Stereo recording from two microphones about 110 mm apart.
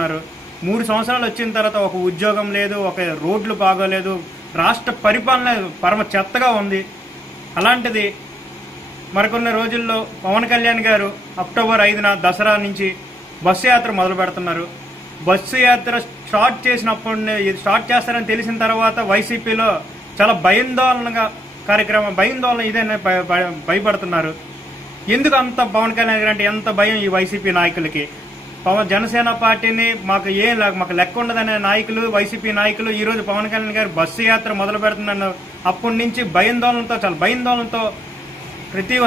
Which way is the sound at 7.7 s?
5° left (ahead or behind).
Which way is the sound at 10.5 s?
15° left (ahead or behind).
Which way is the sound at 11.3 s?
10° right (ahead or behind).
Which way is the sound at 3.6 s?
Centre (ahead or behind).